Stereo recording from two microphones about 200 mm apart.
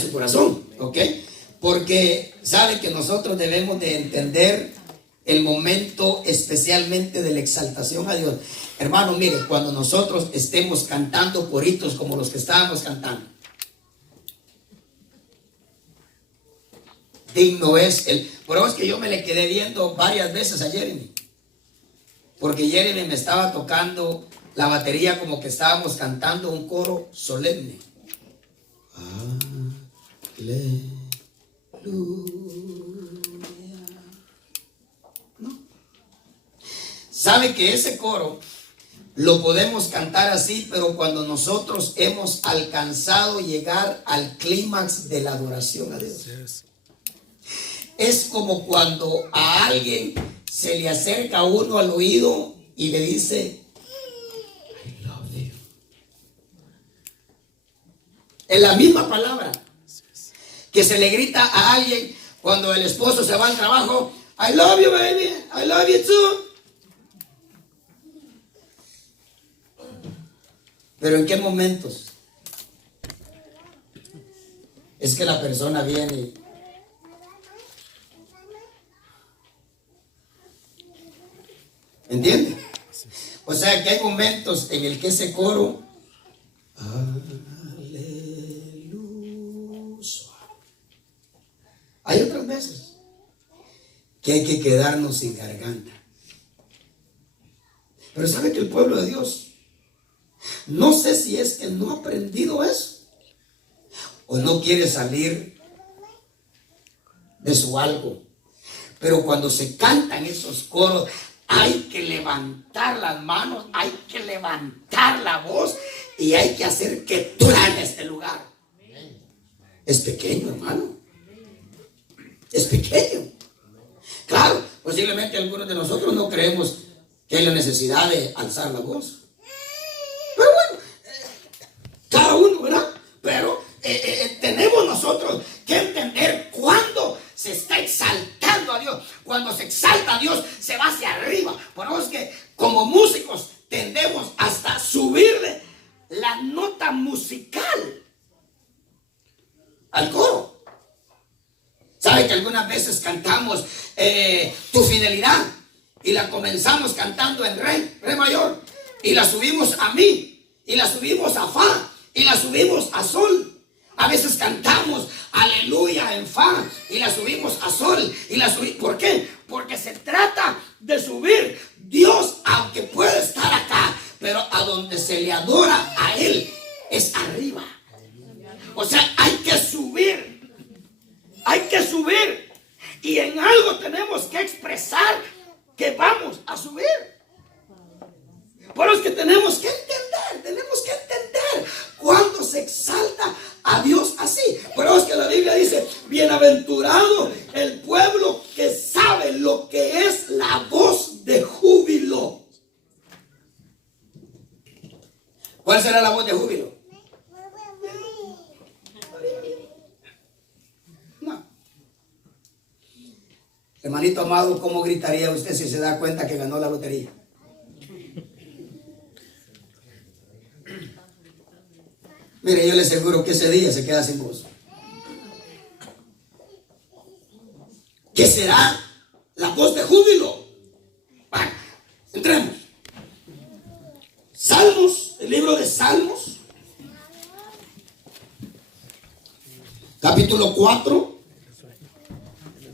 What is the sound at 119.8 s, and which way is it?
Speech, 55° right (ahead or behind).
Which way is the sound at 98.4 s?
60° right (ahead or behind).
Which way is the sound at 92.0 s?
60° right (ahead or behind).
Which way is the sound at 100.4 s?
60° right (ahead or behind).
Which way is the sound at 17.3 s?
50° right (ahead or behind).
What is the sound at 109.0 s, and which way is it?
Speech, 60° right (ahead or behind).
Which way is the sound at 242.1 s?
50° left (ahead or behind).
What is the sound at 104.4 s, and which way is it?
Speech, 60° right (ahead or behind).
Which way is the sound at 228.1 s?
60° right (ahead or behind).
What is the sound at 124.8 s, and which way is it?
Speech, 55° right (ahead or behind).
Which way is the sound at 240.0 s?
35° right (ahead or behind).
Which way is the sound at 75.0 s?
60° right (ahead or behind).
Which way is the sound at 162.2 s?
55° right (ahead or behind).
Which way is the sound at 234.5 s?
40° right (ahead or behind).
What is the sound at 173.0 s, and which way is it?
Music, 55° right (ahead or behind).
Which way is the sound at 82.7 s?
35° left (ahead or behind).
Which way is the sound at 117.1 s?
55° right (ahead or behind).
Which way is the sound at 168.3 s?
55° right (ahead or behind).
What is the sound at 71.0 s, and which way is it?
A man's voice, 50° right (ahead or behind).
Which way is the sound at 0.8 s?
40° right (ahead or behind).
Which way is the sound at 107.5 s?
60° right (ahead or behind).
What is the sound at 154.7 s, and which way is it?
Speech, 55° right (ahead or behind).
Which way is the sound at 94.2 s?
60° right (ahead or behind).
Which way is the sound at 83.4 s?
60° right (ahead or behind).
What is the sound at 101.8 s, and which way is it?
Speech, 60° right (ahead or behind).